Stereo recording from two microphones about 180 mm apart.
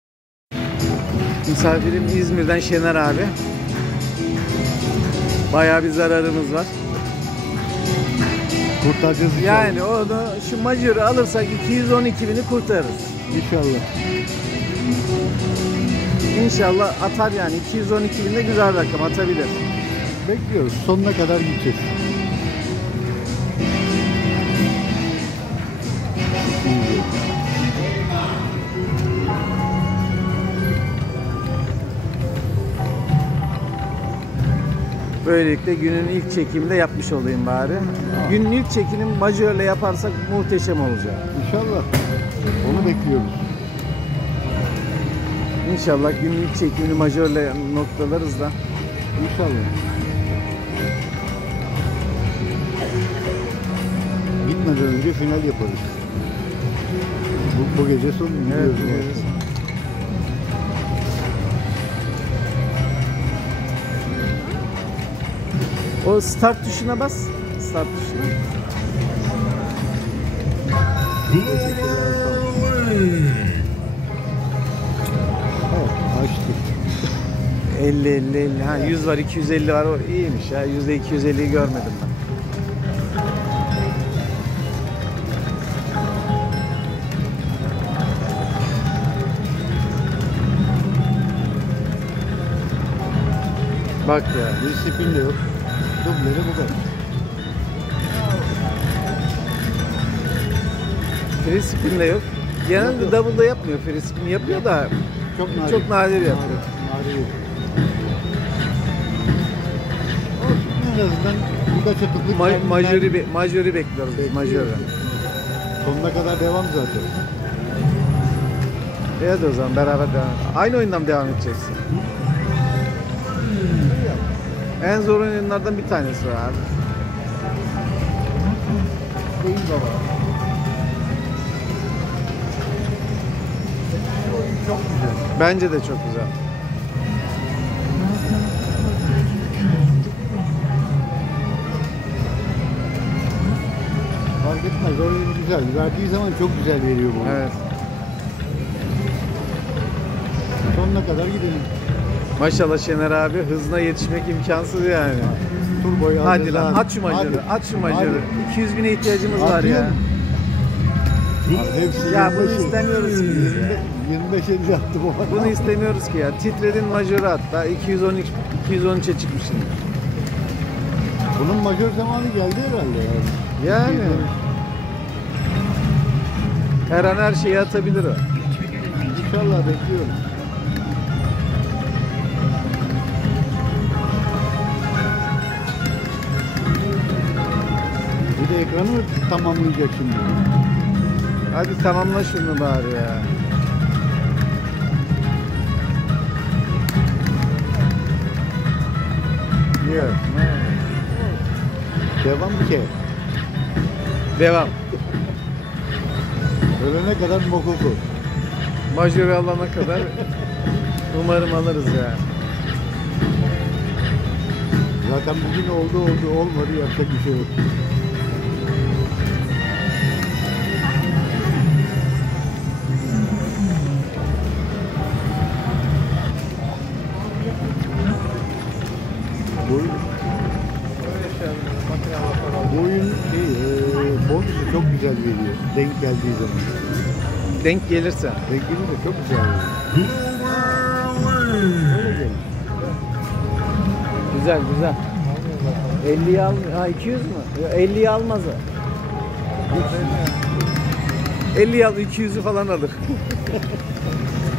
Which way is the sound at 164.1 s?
40° left (ahead or behind).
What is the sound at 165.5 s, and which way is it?
Speech, 5° right (ahead or behind).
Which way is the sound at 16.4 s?
15° right (ahead or behind).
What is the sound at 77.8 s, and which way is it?
Speech, 15° right (ahead or behind).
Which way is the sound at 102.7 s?
5° right (ahead or behind).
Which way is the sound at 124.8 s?
5° right (ahead or behind).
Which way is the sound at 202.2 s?
30° left (ahead or behind).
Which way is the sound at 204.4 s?
Centre (ahead or behind).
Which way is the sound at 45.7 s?
15° right (ahead or behind).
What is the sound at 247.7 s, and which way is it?
Speech, 10° right (ahead or behind).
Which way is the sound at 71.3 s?
20° left (ahead or behind).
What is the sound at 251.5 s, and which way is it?
Speech, 10° right (ahead or behind).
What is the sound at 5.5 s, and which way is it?
Speech, 10° right (ahead or behind).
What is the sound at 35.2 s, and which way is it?
Speech, 15° right (ahead or behind).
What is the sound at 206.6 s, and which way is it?
Speech, 25° left (ahead or behind).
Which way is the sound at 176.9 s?
Centre (ahead or behind).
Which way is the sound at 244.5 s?
10° right (ahead or behind).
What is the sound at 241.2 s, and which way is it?
Music, 20° left (ahead or behind).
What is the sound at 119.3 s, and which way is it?
Speech, centre (ahead or behind).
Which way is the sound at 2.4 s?
Centre (ahead or behind).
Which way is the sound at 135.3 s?
5° left (ahead or behind).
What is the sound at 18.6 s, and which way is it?
Speech, 15° right (ahead or behind).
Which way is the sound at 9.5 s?
10° right (ahead or behind).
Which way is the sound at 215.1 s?
30° left (ahead or behind).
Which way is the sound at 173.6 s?
Centre (ahead or behind).